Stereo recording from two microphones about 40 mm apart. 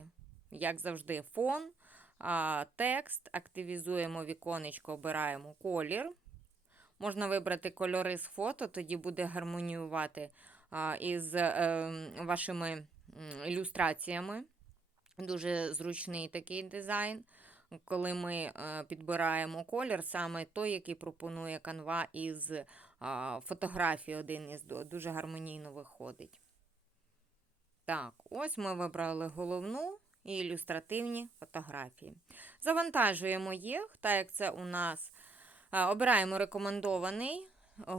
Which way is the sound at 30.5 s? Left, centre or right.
Right.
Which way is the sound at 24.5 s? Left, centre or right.
Right.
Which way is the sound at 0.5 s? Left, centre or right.
Right.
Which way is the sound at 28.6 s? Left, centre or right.
Right.